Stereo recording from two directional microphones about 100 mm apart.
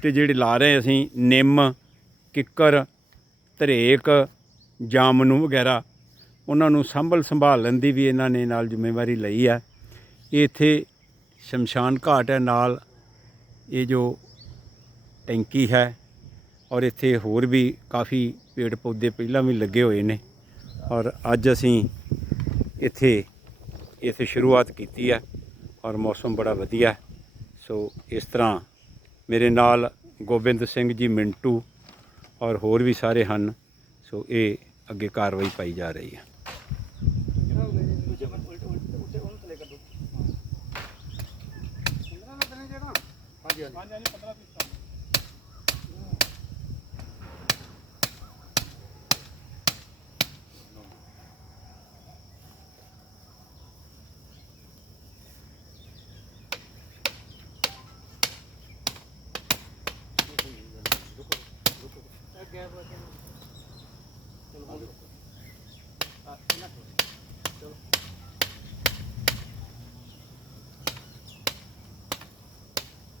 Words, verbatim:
ਤੇ ਜਿਹੜੇ ਲਾ ਰਹੇ ਅਸੀਂ ਨਿੰਮ, ਕਿੱਕਰ, ਧਰੇਕ, ਜਾਮਨੂੰ ਵਗੈਰਾ, ਉਹਨਾਂ ਨੂੰ ਸੰਭਲ ਸੰਭਾਲਣ ਦੀ ਵੀ ਇਹਨਾਂ ਨੇ ਨਾਲ ਜ਼ਿੰਮੇਵਾਰੀ ਲਈ ਹੈ। ਇਹ ਇੱਥੇ ਸ਼ਮਸ਼ਾਨ ਘਾਟ ਹੈ, ਨਾਲ ਇਹ ਜੋ ਟੈਂਕੀ ਹੈ, ਔਰ ਇੱਥੇ ਹੋਰ ਵੀ ਕਾਫੀ ਪੇੜ ਪੌਦੇ ਪਹਿਲਾਂ ਵੀ ਲੱਗੇ ਹੋਏ ਨੇ। ਔਰ ਅੱਜ ਅਸੀਂ ਇੱਥੇ ਇੱਥੇ ਸ਼ੁਰੂਆਤ ਕੀਤੀ ਹੈ ਔਰ ਮੌਸਮ ਬੜਾ ਵਧੀਆ। ਸੋ ਇਸ ਤਰ੍ਹਾਂ ਮੇਰੇ ਨਾਲ ਗੋਬਿੰਦ ਸਿੰਘ ਜੀ, ਮਿੰਟੂ ਔਰ ਹੋਰ ਵੀ ਸਾਰੇ ਹਨ। ਸੋ ਇਹ ਅੱਗੇ ਕਾਰਵਾਈ ਪਾਈ ਜਾ ਰਹੀ ਹੈ।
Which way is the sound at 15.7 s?
25° right (ahead or behind).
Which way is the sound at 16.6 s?
Centre (ahead or behind).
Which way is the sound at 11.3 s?
5° left (ahead or behind).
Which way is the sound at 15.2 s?
15° right (ahead or behind).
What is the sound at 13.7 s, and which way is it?
Speech, 15° right (ahead or behind).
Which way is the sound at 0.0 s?
10° left (ahead or behind).